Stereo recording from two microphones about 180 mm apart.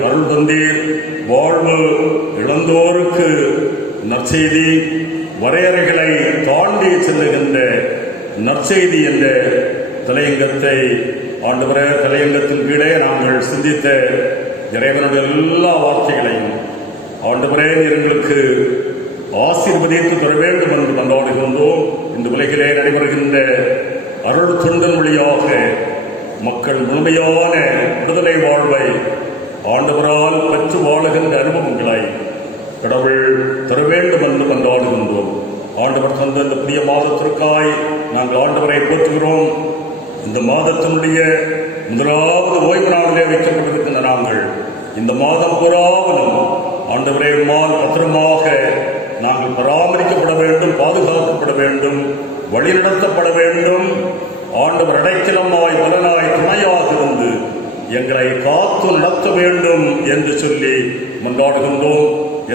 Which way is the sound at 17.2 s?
55° left (ahead or behind).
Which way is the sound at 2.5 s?
55° left (ahead or behind).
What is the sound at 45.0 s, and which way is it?
A man's voice, 55° left (ahead or behind).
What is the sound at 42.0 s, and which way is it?
A man's voice, 55° left (ahead or behind).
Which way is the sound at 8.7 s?
60° left (ahead or behind).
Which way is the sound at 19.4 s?
55° left (ahead or behind).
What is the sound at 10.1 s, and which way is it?
A man's voice, 55° left (ahead or behind).